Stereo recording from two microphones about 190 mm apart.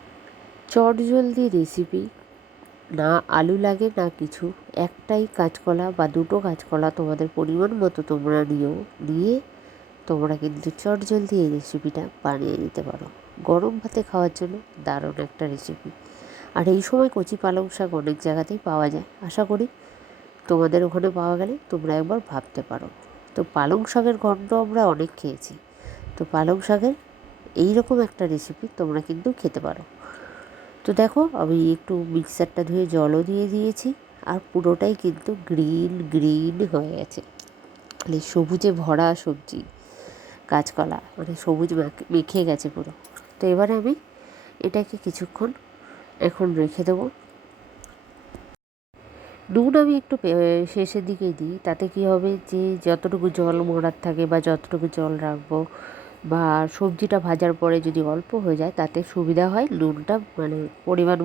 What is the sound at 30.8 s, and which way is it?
A woman's voice, 10° right (ahead or behind).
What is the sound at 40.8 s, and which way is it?
A woman's voice, 15° right (ahead or behind).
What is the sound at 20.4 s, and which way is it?
A woman's voice, 15° right (ahead or behind).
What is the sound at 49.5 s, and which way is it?
Speech, 10° right (ahead or behind).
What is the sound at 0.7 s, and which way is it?
Speech, 15° right (ahead or behind).